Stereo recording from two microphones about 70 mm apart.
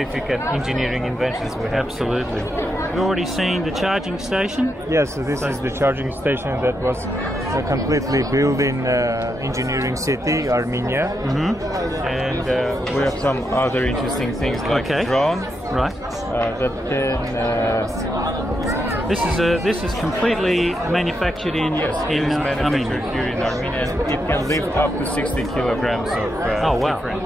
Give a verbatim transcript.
Significant engineering inventions we have. Absolutely. We've already seen the charging station. Yes, so this so is the charging station that was uh, completely built in uh, engineering city, Armenia. Mm-hmm. And uh, we have some other interesting things like okay. drone. Right. Uh, that can. Uh, this is a this is completely manufactured in yes, in it is manufactured uh, here in Armenia, and it can lift up to sixty kilograms of uh, oh, wow. different.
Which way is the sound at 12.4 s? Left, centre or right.
Centre.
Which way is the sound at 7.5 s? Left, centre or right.
Right.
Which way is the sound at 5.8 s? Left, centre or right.
Right.